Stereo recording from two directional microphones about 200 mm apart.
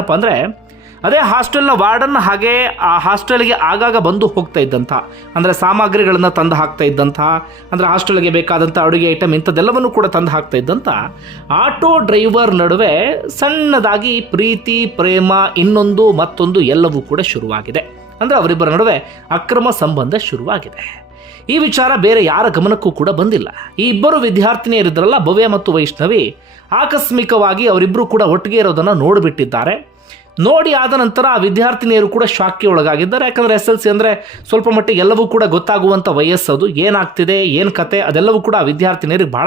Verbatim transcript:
ಅಂದರೆ ಅದೇ ಹಾಸ್ಟೆಲ್ನ ವಾರ್ಡನ್ ಹಾಗೆ ಆ ಹಾಸ್ಟೆಲ್ಗೆ ಆಗಾಗ ಬಂದು ಹೋಗ್ತಾ ಇದ್ದಂಥ, ಅಂದರೆ ಸಾಮಗ್ರಿಗಳನ್ನು ತಂದು ಹಾಕ್ತಾ ಇದ್ದಂಥ, ಅಂದರೆ ಹಾಸ್ಟೆಲ್ಗೆ ಬೇಕಾದಂಥ ಅಡುಗೆ ಐಟಮ್ ಇಂಥದ್ದೆಲ್ಲವನ್ನು ಕೂಡ ತಂದು ಹಾಕ್ತಾ ಇದ್ದಂಥ ಆಟೋ ಡ್ರೈವರ್ ನಡುವೆ ಸಣ್ಣದಾಗಿ ಪ್ರೀತಿ, ಪ್ರೇಮ, ಇನ್ನೊಂದು ಮತ್ತೊಂದು ಎಲ್ಲವೂ ಕೂಡ ಶುರುವಾಗಿದೆ. ಅಂದರೆ ಅವರಿಬ್ಬರ ನಡುವೆ ಅಕ್ರಮ ಸಂಬಂಧ ಶುರುವಾಗಿದೆ. ಈ ವಿಚಾರ ಬೇರೆ ಯಾರ ಗಮನಕ್ಕೂ ಕೂಡ ಬಂದಿಲ್ಲ. ಈ ಇಬ್ಬರು ವಿದ್ಯಾರ್ಥಿನಿಯರಿದ್ರಲ್ಲ, ಭವ್ಯ ಮತ್ತು ವೈಷ್ಣವಿ, ಆಕಸ್ಮಿಕವಾಗಿ ಅವರಿಬ್ಬರು ಕೂಡ ಒಟ್ಟಿಗೆ ಇರೋದನ್ನು ನೋಡಿಬಿಟ್ಟಿದ್ದಾರೆ. ನೋಡಿ ಆದ ನಂತರ ಆ ವಿದ್ಯಾರ್ಥಿನಿಯರು ಕೂಡ ಶಾಕ್ಗೆ ಒಳಗಾಗಿದ್ದಾರೆ. ಯಾಕಂದರೆ ಎಸ್ ಎಲ್ ಸಿ ಅಂದರೆ ಸ್ವಲ್ಪ ಮಟ್ಟಿಗೆ ಎಲ್ಲವೂ ಕೂಡ ಗೊತ್ತಾಗುವಂಥ ವಯಸ್ಸದು. ಏನಾಗ್ತಿದೆ, ಏನು ಕತೆ, ಅದೆಲ್ಲವೂ ಕೂಡ ಆ ವಿದ್ಯಾರ್ಥಿನಿಯರಿಗೆ ಭಾಳ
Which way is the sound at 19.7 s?
15° right (ahead or behind).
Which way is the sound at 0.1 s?
20° right (ahead or behind).